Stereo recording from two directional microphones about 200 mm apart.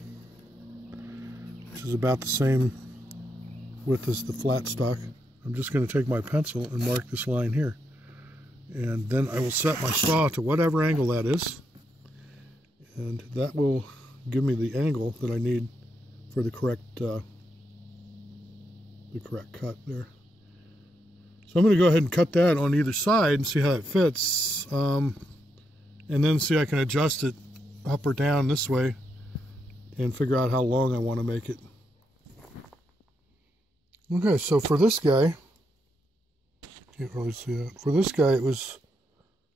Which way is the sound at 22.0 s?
5° left (ahead or behind).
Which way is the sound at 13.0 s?
75° right (ahead or behind).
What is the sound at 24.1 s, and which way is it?
Speech, 5° left (ahead or behind).